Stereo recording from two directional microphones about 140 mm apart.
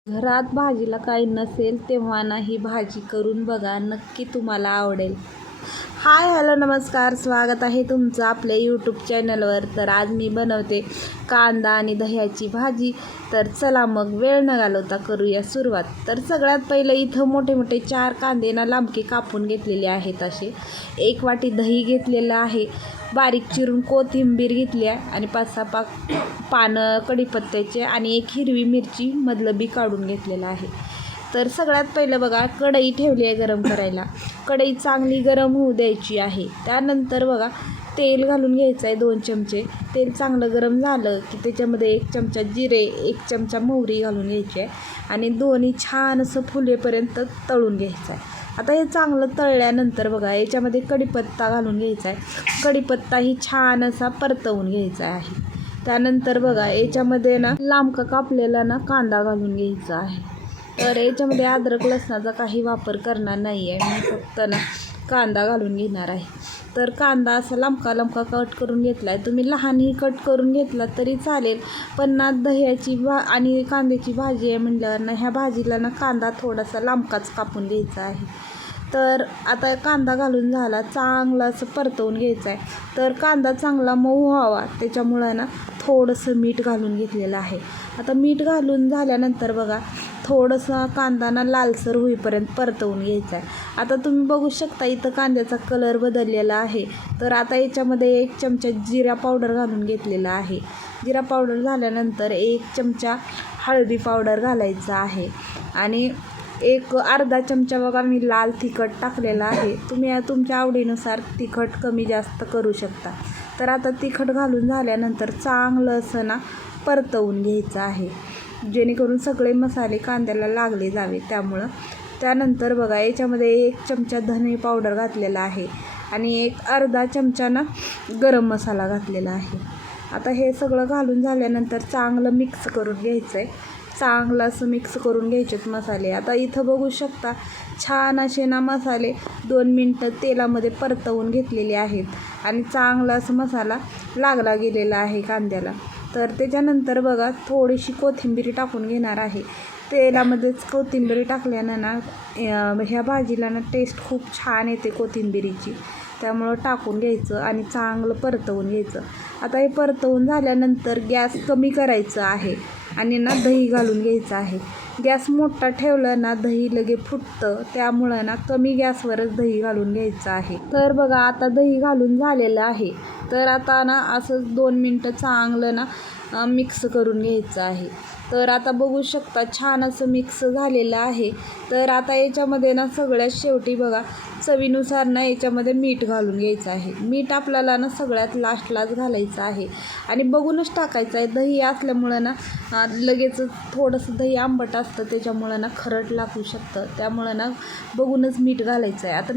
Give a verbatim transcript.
घरात भाजीला काही नसेल तेव्हा नाही भाजी करून बघा, नक्की तुम्हाला आवडेल. हाय हॅलो नमस्कार, स्वागत आहे तुमचं आपल्या यूट्यूब चॅनलवर. तर आज मी बनवते कांदा आणि दह्याची भाजी. तर चला मग वेळ न घालवता करूया सुरुवात. तर सगळ्यात पहिलं इथं मोठे मोठे चार कांदे ना लांबके कापून घेतलेले आहेत. असे एक वाटी दही घेतलेलं आहे, बारीक चिरून कोथिंबीर घेतली आहे आणि पाच सहा पाक पानं कढीपत्त्याचे आणि एक हिरवी मिरची मधलं बी काढून घेतलेलं आहे. तर सगळ्यात पहिलं बघा कढई ठेवली आहे गरम करायला. कढई चांगली गरम होऊ द्यायची आहे. त्यानंतर बघा तेल घालून घ्यायचं आहे दोन चमचे. तेल चांगलं गरम झालं की त्याच्यामध्ये एक चमचा जिरे, एक चमचा मोहरी घालून घ्यायची आहे आणि दोन्ही छान असं फुलेपर्यंत तळून घ्यायचं आहे. आता हे चांगलं तळल्यानंतर बघा याच्यामध्ये कढीपत्ता घालून घ्यायचा आहे. कढीपत्ताही छान असा परतवून घ्यायचा आहे. त्यानंतर बघा याच्यामध्ये ना लांबका कापलेला ना कांदा घालून घ्यायचा आहे. तर याच्यामध्ये अद्रक लसणाचा काही वापर करणार नाही आहे, मी फक्त ना कांदा घालून घेणार आहे. तर कांदा असा लांबका लांबका कट करून घेतला आहे. तुम्ही लहानही कट करून घेतला तरी चालेल, पण ना दह्याची भा आणि कांद्याची भाजी आहे म्हटल्यावर ना ह्या भाजीला ना कांदा थोडासा लांबकाच कापून घ्यायचा आहे. तर आता कांदा घालून झाला, चांगला असं परतवून घ्यायचा आहे. तर कांदा चांगला मऊ व्हावा त्याच्यामुळं ना थोडंसं मीठ घालून घेतलेलं आहे. आता मीठ घालून झाल्यानंतर बघा थोडंसं कांदा ना लालसर होईपर्यंत परतवून घ्यायचा आहे. आता तुम्ही बघू शकता इथं कांद्याचा कलर बदललेला आहे. तर आता याच्यामध्ये एक चमचा जिरा पावडर घालून घेतलेला आहे. जिरा पावडर झाल्यानंतर एक चमचा हळदी पावडर घालायचा आहे आणि एक अर्धा चमचा बघा मी लाल तिखट टाकलेला आहे. तुम्ही तुमच्या आवडीनुसार तिखट कमी जास्त करू शकता. तर आता तिखट घालून झाल्यानंतर चांगलं असं ना परतवून घ्यायचं आहे, जेणेकरून सगळे मसाले कांद्याला लागले जावे त्यामुळं. त्यानंतर बघा याच्यामध्ये एक चमचा धने पावडर घातलेला आहे आणि एक अर्धा चमचा ना गरम मसाला घातलेला आहे. आता हे सगळं घालून झाल्यानंतर चांगलं मिक्स करून घ्यायचं आहे. चांगलं असं मिक्स करून घ्यायचेत मसाले. आता इथं बघू शकता छान असे ना मसाले दोन मिनटं तेलामध्ये परतवून घेतलेले आहेत आणि चांगला असं मसाला लागला गेलेला आहे कांद्याला. तर त्याच्यानंतर बघा थोडीशी कोथिंबीर टाकून घेणार आहे. तेलामध्येच कोथिंबीर टाकल्यानं ना ह्या भाजीला ना टेस्ट खूप छान येते कोथिंबीरीची, त्यामुळं टाकून घ्यायचं आणि चांगलं परतवून घ्यायचं. आता हे परतवून झाल्यानंतर गॅस कमी करायचं आहे आणि ना दही घालून घ्यायचं आहे. गॅस मोठा ठेवलं ना दही लगे फुटतं, त्यामुळं ना कमी गॅसवरच दही घालून घ्यायचं आहे. तर बघा आता दही घालून झालेलं आहे. तर आता ना असंच दोन मिनटं चांगलं ना मिक्स करून घ्यायचं आहे. तर आता बघू शकता छान असं मिक्स झालेलं आहे. तर आता याच्यामध्ये ना सगळ्यात शेवटी बघा चवीनुसार ना याच्यामध्ये मीठ घालून घ्यायचं आहे. मीठ आपल्याला ना सगळ्यात लास्टलाच घालायचं आहे आणि बघूनच टाकायचं आहे. दही असल्यामुळं ना लगेच थोडंसं दही आंबट असतं, त्याच्यामुळं ना खरट लागू शकतं, त्यामुळं ना बघूनच मीठ घालायचं आहे. आता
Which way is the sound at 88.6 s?
25° left (ahead or behind).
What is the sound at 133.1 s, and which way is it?
A woman's voice, 20° left (ahead or behind).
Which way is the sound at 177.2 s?
30° left (ahead or behind).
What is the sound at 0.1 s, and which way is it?
A woman's voice, 35° left (ahead or behind).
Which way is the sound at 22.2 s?
35° left (ahead or behind).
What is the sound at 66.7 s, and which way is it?
A woman's voice, 35° left (ahead or behind).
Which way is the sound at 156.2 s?
20° left (ahead or behind).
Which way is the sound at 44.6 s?
25° left (ahead or behind).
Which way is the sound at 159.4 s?
20° left (ahead or behind).